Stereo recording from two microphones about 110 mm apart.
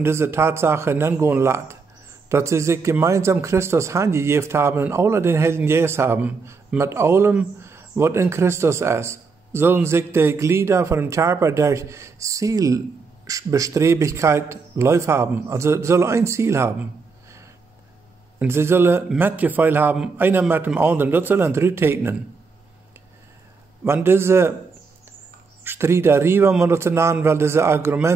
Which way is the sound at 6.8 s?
25° right (ahead or behind).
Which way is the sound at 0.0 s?
20° right (ahead or behind).